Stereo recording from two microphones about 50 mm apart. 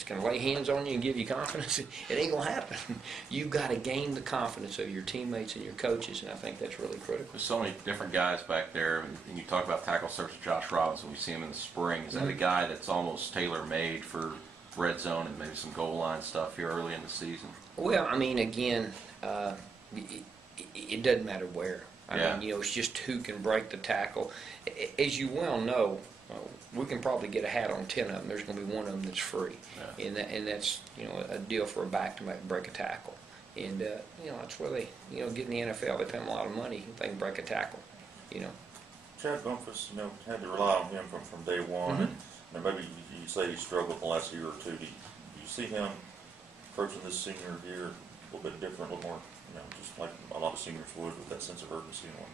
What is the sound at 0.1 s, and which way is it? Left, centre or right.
Speech, centre.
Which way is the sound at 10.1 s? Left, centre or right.
Centre.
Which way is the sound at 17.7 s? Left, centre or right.
Centre.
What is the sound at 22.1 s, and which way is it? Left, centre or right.
Speech, centre.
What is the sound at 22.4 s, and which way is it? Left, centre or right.
Speech, centre.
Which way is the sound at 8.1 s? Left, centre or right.
Right.